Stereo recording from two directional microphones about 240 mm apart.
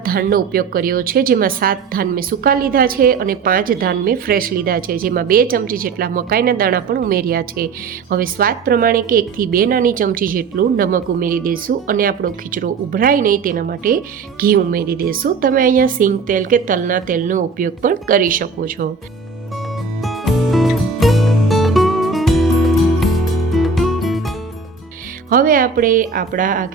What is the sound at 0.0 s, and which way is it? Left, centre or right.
A woman's voice, right.